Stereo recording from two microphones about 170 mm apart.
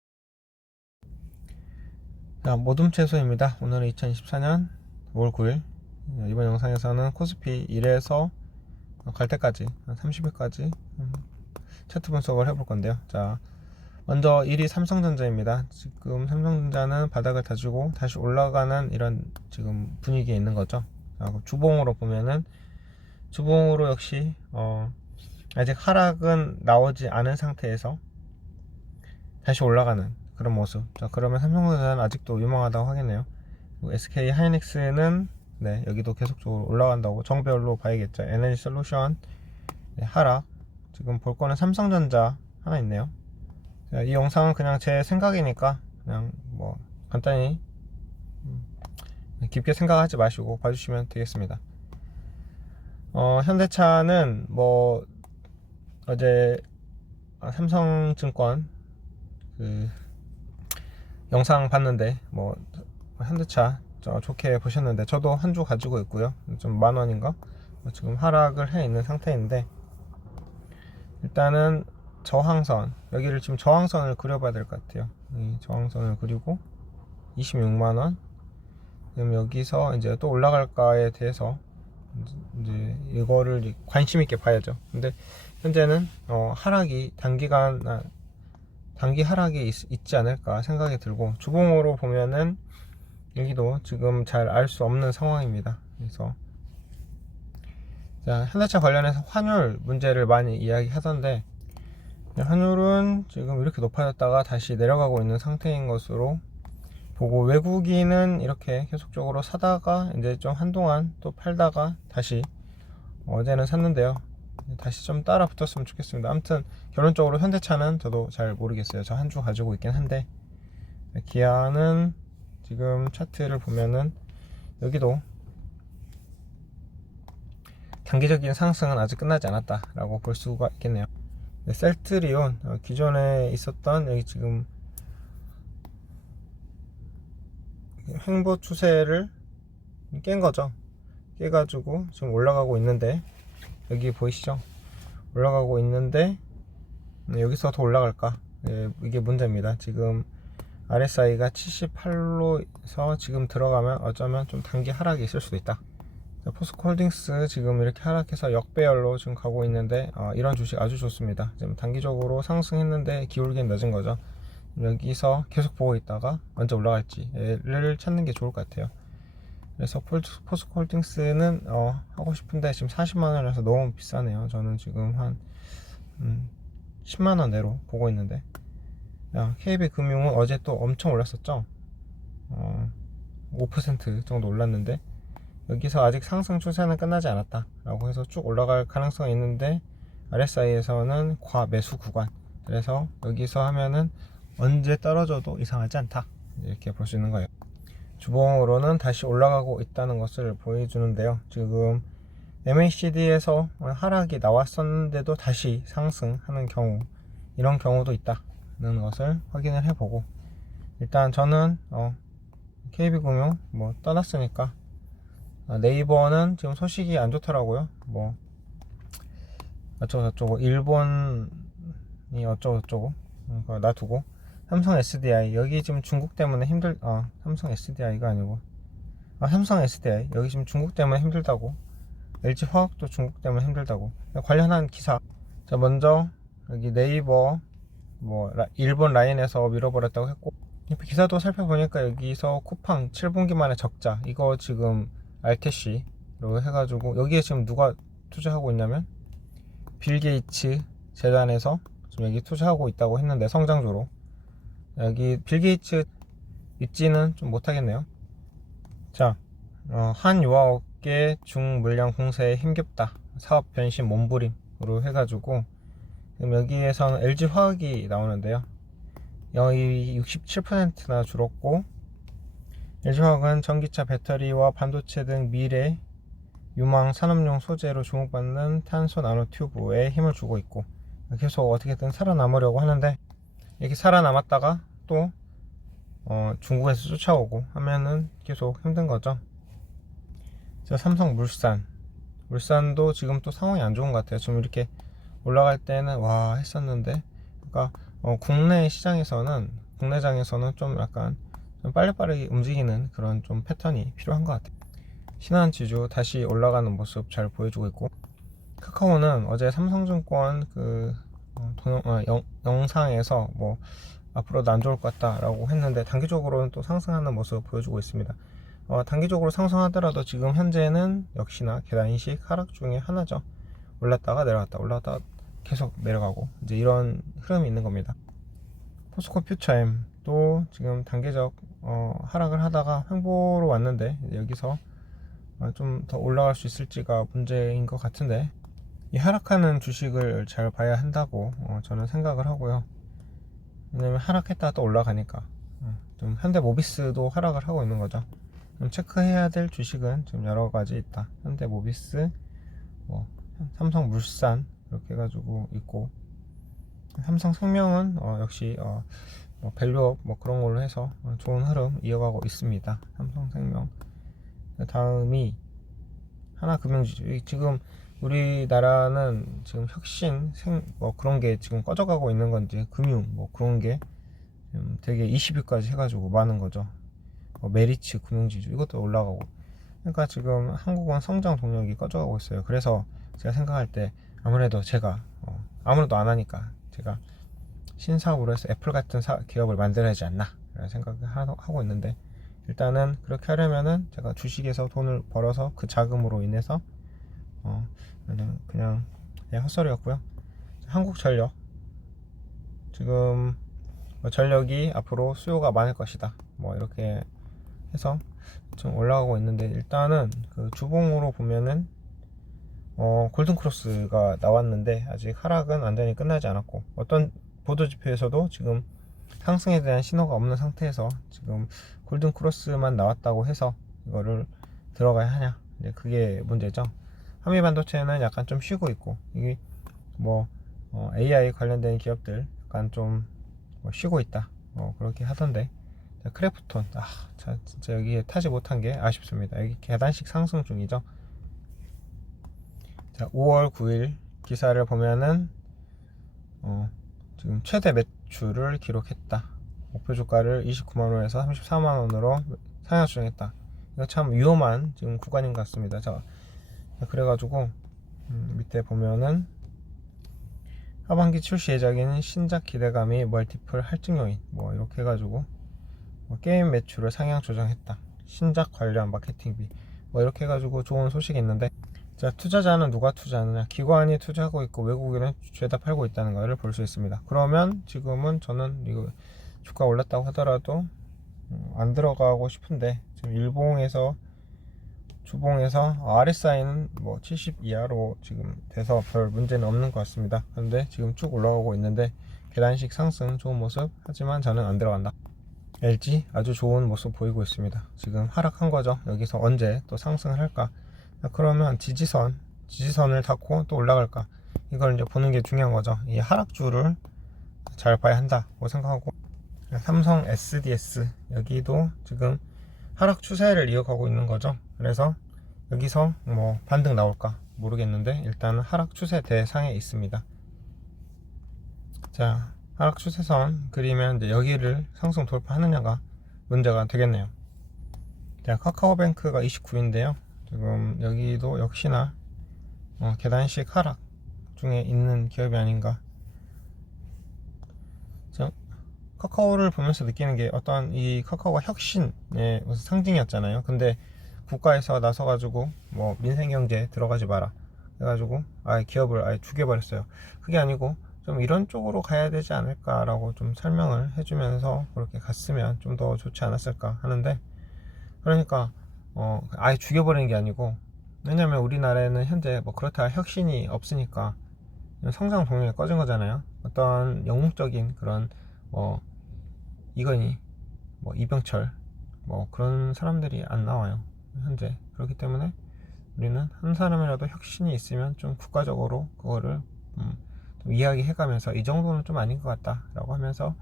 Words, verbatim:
자, 모둠채소입니다. 오늘은 이천이십사년 오월 구일. 이번 영상에서는 코스피 일에서 갈 때까지 한 삼십 일까지 차트 분석을 해볼 건데요. 자, 먼저 일위 삼성전자입니다. 지금 삼성전자는 바닥을 다지고 다시 올라가는 이런 지금 분위기에 있는 거죠. 자, 주봉으로 보면은 주봉으로 역시 어, 아직 하락은 나오지 않은 상태에서 다시 올라가는 그런 모습. 자, 그러면 삼성전자는 아직도 유망하다고 하겠네요. 에스케이 하이닉스는 네, 여기도 계속적으로 올라간다고 정별로 봐야겠죠. 에너지솔루션 네, 하락. 지금 볼 거는 삼성전자 하나 있네요. 자, 이 영상은 그냥 제 생각이니까 그냥 뭐 간단히 깊게 생각하지 마시고 봐주시면 되겠습니다. 어, 현대차는 뭐 어제 삼성증권 그 영상 봤는데 뭐 현대차 좋게 보셨는데 저도 한 주 가지고 있고요. 좀 만원인가 지금 하락을 해 있는 상태인데, 일단은 저항선 여기를 지금 저항선을 그려봐야 될 것 같아요. 이 저항선을 그리고 이십육만원, 그럼 여기서 이제 또 올라갈까에 대해서 이제 이거를 관심 있게 봐야죠. 근데 현재는 어 하락이 단기간 아, 단기 하락이 있, 있지 않을까 생각이 들고, 주봉으로 보면은 여기도 지금 잘 알 수 없는 상황입니다. 그래서 자, 현대차 관련해서 환율 문제를 많이 이야기 하던데, 환율은 지금 이렇게 높아졌다가 다시 내려가고 있는 상태인 것으로 보고, 외국인은 이렇게 계속적으로 사다가 이제 좀 한동안 또 팔다가 다시 어제는 샀는데요. 다시 좀 따라 붙었으면 좋겠습니다. 아무튼 결론적으로 현대차는 저도 잘 모르겠어요. 저 한 주 가지고 있긴 한데, 기아는 지금 차트를 보면은 여기도 단기적인 상승은 아직 끝나지 않았다 라고 볼 수가 있겠네요. 네, 셀트리온 어, 기존에 있었던 여기 지금 횡보 추세를 깬 거죠. 깨가지고 지금 올라가고 있는데, 여기 보이시죠? 올라가고 있는데 네, 여기서 더 올라갈까? 네, 이게 문제입니다. 지금 알에스아이가 칠십팔로에서 지금 들어가면 어쩌면 좀 단기 하락이 있을 수도 있다. 자, 포스코홀딩스 지금 이렇게 하락해서 역배열로 지금 가고 있는데, 어, 이런 주식 아주 좋습니다. 지금 단기적으로 상승했는데 기울기는 낮은 거죠. 여기서 계속 보고 있다가 언제 올라갈지를 찾는 게 좋을 것 같아요. 그래서 포스코홀딩스는 어, 하고 싶은데 지금 사십만 원이라서 너무 비싸네요. 저는 지금 한 음, 십만 원대로 보고 있는데, 케이비금융은 어제 또 엄청 올랐었죠. 어, 오 퍼센트 정도 올랐는데 여기서 아직 상승 추세는 끝나지 않았다 라고 해서 쭉 올라갈 가능성이 있는데, 알에스아이에서는 과매수 구간, 그래서 여기서 하면은 언제 떨어져도 이상하지 않다, 이렇게 볼 수 있는 거예요. 주봉으로는 다시 올라가고 있다는 것을 보여주는데요. 지금 엠에이시디에서 하락이 나왔었는데도 다시 상승하는 경우, 이런 경우도 있다는 것을 확인을 해보고, 일단 저는 어, 케이비금융 뭐 떠났으니까, 네이버는 지금 소식이 안 좋더라고요. 뭐 어쩌고저쩌고 일본이 어쩌고저쩌고 그거 놔두고, 삼성 에스디아이 여기 지금 중국 때문에 힘들 아 삼성 에스디아이가 아니고 아 삼성 에스디아이 여기 지금 중국 때문에 힘들다고, 엘지화학도 중국 때문에 힘들다고 관련한 기사. 자, 먼저 여기 네이버 뭐 라, 일본 라인에서 밀어버렸다고 했고, 기사도 살펴보니까 여기서 쿠팡 칠 분기 만에 적자, 이거 지금 알테시로 해가지고 여기에 지금 누가 투자하고 있냐면 빌 게이츠 재단에서 지금 여기 투자하고 있다고 했는데, 성장주로 여기 빌 게이츠 믿지는 좀 못하겠네요. 자, 어, 한 유아업계 중물량 공세에 힘겹다, 사업 변신 몸부림으로 해가지고 지금 여기에서는 엘지화학이 나오는데요. 여기 육십칠 퍼센트나 줄었고, 엘지화학은 전기차 배터리와 반도체 등 미래 유망 산업용 소재로 주목받는 탄소 나노튜브에 힘을 주고 있고, 계속 어떻게든 살아남으려고 하는데, 이렇게 살아남았다가 또 어, 중국에서 쫓아오고 하면은 계속 힘든 거죠. 자, 삼성물산 물산도 지금 또 상황이 안 좋은 것 같아요. 지금 이렇게 올라갈 때는 와 했었는데, 그러니까 어, 국내 시장에서는 국내장에서는 좀 약간 좀 빨리빠르게 움직이는 그런 좀 패턴이 필요한 것 같아요. 신한지주 다시 올라가는 모습 잘 보여주고 있고, 카카오는 어제 삼성증권 그 동, 아, 영, 영상에서 뭐 앞으로도 안 좋을 것 같다 라고 했는데 단기적으로는 또 상승하는 모습을 보여주고 있습니다. 어, 단기적으로 상승하더라도 지금 현재는 역시나 계단식 하락 중에 하나죠. 올랐다가 내려갔다 올랐다가 계속 내려가고 이제 이런 흐름이 있는 겁니다. 포스코 퓨처엠도 지금 단계적 어, 하락을 하다가 횡보로 왔는데 여기서 어, 좀 더 올라갈 수 있을지가 문제인 것 같은데, 이 하락하는 주식을 잘 봐야 한다고 어, 저는 생각을 하고요. 왜냐면 하락했다가 또 올라가니까 어, 좀 현대모비스도 하락을 하고 있는 거죠. 좀 체크해야 될 주식은 좀 여러 가지 있다. 현대모비스, 뭐 삼성물산 이렇게 해가지고 있고, 삼성생명은 어, 역시 어, 뭐 밸류업 뭐 그런 걸로 해서 어, 좋은 흐름 이어가고 있습니다. 삼성생명. 다음이 하나금융지주. 지금 우리나라는 지금 혁신 생, 뭐 그런 게 지금 꺼져가고 있는 건지, 금융 뭐 그런 게 지금 되게 이십 위까지 해가지고 많은 거죠. 뭐 메리츠 금융지주 이것도 올라가고. 그러니까 지금 한국은 성장 동력이 꺼져가고 있어요. 그래서 제가 생각할 때 아무래도 제가 어, 아무래도 안 하니까 제가 신사업으로 해서 애플 같은 사, 기업을 만들어야 하지 않나 라는 생각을 하고 있는데, 일단은 그렇게 하려면은 제가 주식에서 돈을 벌어서 그 자금으로 인해서 어 그냥 그냥, 그냥 헛소리였고요. 한국전력, 지금 뭐 전력이 앞으로 수요가 많을 것이다 뭐 이렇게 해서 좀 올라가고 있는데, 일단은 그 주봉으로 보면은 어 골든크로스가 나왔는데 아직 하락은 완전히 끝나지 않았고, 어떤 보도지표에서도 지금 상승에 대한 신호가 없는 상태에서 지금 골든크로스만 나왔다고 해서 이거를 들어가야 하냐, 이제 그게 문제죠. 한미반도체는 약간 좀 쉬고 있고, 이게 뭐 어, 에이아이 관련된 기업들 약간 좀 뭐 쉬고 있다 어, 그렇게 하던데, 크래프톤 아 자, 진짜 여기에 타지 못한 게 아쉽습니다. 여기 계단식 상승 중이죠. 자, 오월 구일 기사를 보면은 어, 지금 최대 매출을 기록했다. 목표 주가를 이십구만 원에서 삼십사만 원으로 상향 수정했다. 이거 참 위험한 지금 구간인 것 같습니다. 자, 그래가지고 음, 밑에 보면은 하반기 출시 예정인 신작 기대감이 멀티플 할증 요인 뭐 이렇게 해가지고 뭐 게임 매출을 상향 조정했다. 신작 관련 마케팅비 뭐 이렇게 해가지고 좋은 소식이 있는데, 자, 투자자는 누가 투자하느냐? 기관이 투자하고 있고 외국인은 죄다 팔고 있다는 것을 볼 수 있습니다. 그러면 지금은 저는 이거 주가 올랐다고 하더라도 안 들어가고 싶은데, 지금 일봉에서 주봉에서 알에스아이는 뭐 칠십 이하로 지금 돼서 별 문제는 없는 것 같습니다. 그런데 지금 쭉 올라가고 있는데 계단식 상승 좋은 모습, 하지만 저는 안 들어간다. 엘지 아주 좋은 모습 보이고 있습니다. 지금 하락한 거죠. 여기서 언제 또 상승을 할까? 그러면 지지선, 지지선을 닫고 또 올라갈까? 이걸 이제 보는 게 중요한 거죠. 이 하락줄을 잘 봐야 한다고 생각하고, 삼성 에스디에스 여기도 지금 하락 추세를 이어가고 있는 거죠. 그래서 여기서 뭐 반등 나올까 모르겠는데 일단은 하락 추세 대상에 있습니다. 자, 하락 추세선 그리면 이제 여기를 상승 돌파하느냐가 문제가 되겠네요. 자, 카카오뱅크가 이십구 위인데요. 지금 여기도 역시나 어, 계단식 하락 중에 있는 기업이 아닌가. 자, 카카오를 보면서 느끼는 게, 어떤 이 카카오가 혁신의 상징이었잖아요. 근데 국가에서 나서가지고 뭐 민생경제 들어가지 마라 해가지고 아예 기업을 아예 죽여버렸어요. 그게 아니고 좀 이런 쪽으로 가야 되지 않을까라고 좀 설명을 해주면서 그렇게 갔으면 좀 더 좋지 않았을까 하는데, 그러니까 어 아예 죽여버리는 게 아니고, 왜냐면 우리나라에는 현재 뭐 그렇다 혁신이 없으니까 성장 동력이 꺼진 거잖아요. 어떤 영웅적인 그런 뭐 이건희, 뭐 이병철 뭐 그런 사람들이 안 나와요 현재. 그렇기 때문에 우리는 한 사람이라도 혁신이 있으면 좀 국가적으로 그거를 음, 좀 이야기해가면서 이 정도는 좀 아닌 것 같다 라고 하면서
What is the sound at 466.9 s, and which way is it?
Speech, 5° right (ahead or behind).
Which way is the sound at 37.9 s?
Centre (ahead or behind).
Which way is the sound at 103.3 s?
5° right (ahead or behind).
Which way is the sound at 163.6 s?
5° right (ahead or behind).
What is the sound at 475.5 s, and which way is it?
Speech, 5° right (ahead or behind).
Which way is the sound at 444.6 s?
Centre (ahead or behind).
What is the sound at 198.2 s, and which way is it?
Speech, 10° right (ahead or behind).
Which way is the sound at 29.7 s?
Centre (ahead or behind).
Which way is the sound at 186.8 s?
10° right (ahead or behind).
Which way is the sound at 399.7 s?
5° right (ahead or behind).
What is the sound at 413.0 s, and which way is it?
Speech, 10° right (ahead or behind).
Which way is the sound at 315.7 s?
15° right (ahead or behind).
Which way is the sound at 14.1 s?
Centre (ahead or behind).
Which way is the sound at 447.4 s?
Centre (ahead or behind).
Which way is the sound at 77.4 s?
Centre (ahead or behind).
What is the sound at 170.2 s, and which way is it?
Speech, 5° right (ahead or behind).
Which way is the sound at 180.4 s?
10° right (ahead or behind).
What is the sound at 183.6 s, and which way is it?
Speech, 5° right (ahead or behind).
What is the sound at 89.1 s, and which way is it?
Speech, 5° right (ahead or behind).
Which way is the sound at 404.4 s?
10° right (ahead or behind).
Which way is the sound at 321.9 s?
15° right (ahead or behind).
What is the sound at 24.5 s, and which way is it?
Speech, centre (ahead or behind).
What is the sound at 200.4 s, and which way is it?
Speech, 10° right (ahead or behind).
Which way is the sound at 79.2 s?
5° right (ahead or behind).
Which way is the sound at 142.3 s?
15° right (ahead or behind).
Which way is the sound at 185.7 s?
10° right (ahead or behind).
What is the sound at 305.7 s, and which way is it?
Speech, 5° right (ahead or behind).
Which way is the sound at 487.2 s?
10° right (ahead or behind).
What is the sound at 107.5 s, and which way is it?
Speech, 5° right (ahead or behind).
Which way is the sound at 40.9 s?
Centre (ahead or behind).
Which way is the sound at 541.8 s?
Centre (ahead or behind).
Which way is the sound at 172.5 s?
5° right (ahead or behind).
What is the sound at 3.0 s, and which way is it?
Speech, centre (ahead or behind).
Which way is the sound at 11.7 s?
Centre (ahead or behind).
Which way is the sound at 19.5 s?
5° right (ahead or behind).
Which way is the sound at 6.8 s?
Centre (ahead or behind).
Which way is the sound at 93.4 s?
10° right (ahead or behind).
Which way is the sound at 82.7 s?
5° right (ahead or behind).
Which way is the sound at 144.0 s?
5° right (ahead or behind).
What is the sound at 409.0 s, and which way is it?
Speech, 5° right (ahead or behind).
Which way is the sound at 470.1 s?
5° right (ahead or behind).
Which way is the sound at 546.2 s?
15° right (ahead or behind).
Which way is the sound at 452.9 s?
Centre (ahead or behind).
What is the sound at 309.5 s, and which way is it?
Speech, 5° right (ahead or behind).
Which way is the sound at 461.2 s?
Centre (ahead or behind).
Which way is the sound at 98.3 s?
Centre (ahead or behind).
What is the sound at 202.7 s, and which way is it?
Speech, 10° right (ahead or behind).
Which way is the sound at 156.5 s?
5° right (ahead or behind).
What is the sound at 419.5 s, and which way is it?
Speech, 5° right (ahead or behind).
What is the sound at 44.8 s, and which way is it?
Speech, centre (ahead or behind).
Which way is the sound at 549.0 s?
5° right (ahead or behind).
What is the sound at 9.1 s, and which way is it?
Speech, centre (ahead or behind).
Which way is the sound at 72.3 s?
Centre (ahead or behind).